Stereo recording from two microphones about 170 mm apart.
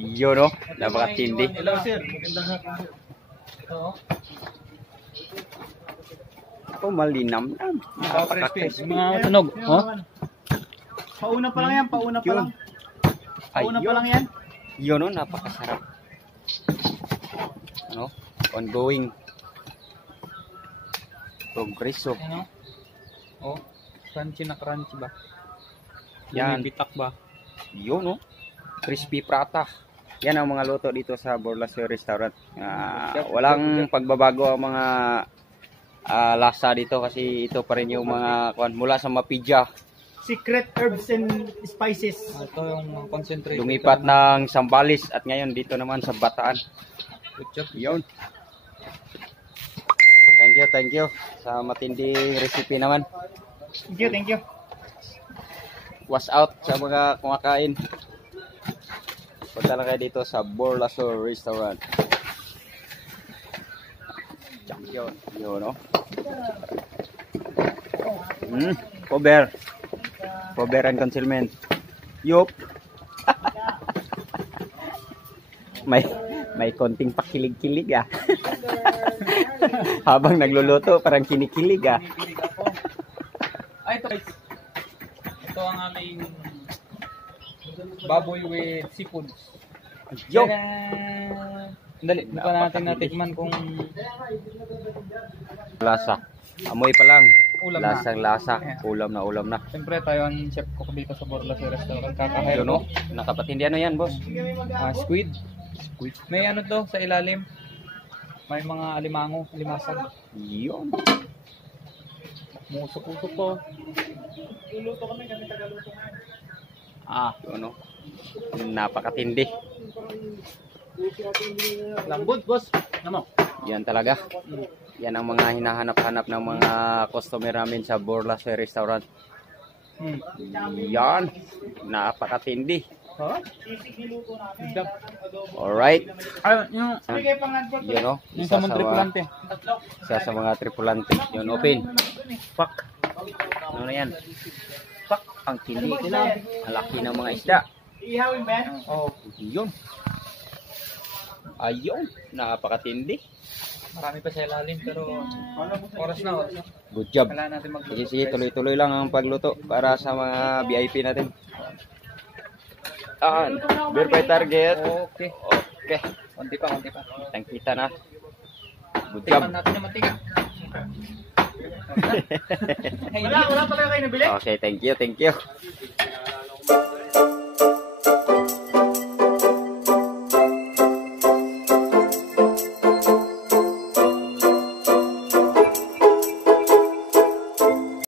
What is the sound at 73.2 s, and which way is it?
Chicken, 15° left (ahead or behind).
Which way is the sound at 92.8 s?
35° left (ahead or behind).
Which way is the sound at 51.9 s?
15° left (ahead or behind).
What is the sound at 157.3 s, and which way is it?
Speech, 10° left (ahead or behind).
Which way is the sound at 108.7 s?
30° left (ahead or behind).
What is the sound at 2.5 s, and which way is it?
Speech, 15° left (ahead or behind).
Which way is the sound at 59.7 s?
25° left (ahead or behind).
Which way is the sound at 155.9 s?
10° left (ahead or behind).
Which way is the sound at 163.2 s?
15° left (ahead or behind).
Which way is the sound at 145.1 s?
10° left (ahead or behind).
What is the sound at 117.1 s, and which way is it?
Speech, 30° left (ahead or behind).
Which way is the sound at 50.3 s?
15° left (ahead or behind).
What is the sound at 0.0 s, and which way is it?
Speech, 15° left (ahead or behind).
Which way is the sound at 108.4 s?
20° left (ahead or behind).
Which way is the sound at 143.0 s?
Centre (ahead or behind).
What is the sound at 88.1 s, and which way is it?
A man's voice, 20° left (ahead or behind).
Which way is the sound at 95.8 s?
10° left (ahead or behind).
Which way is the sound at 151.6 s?
35° left (ahead or behind).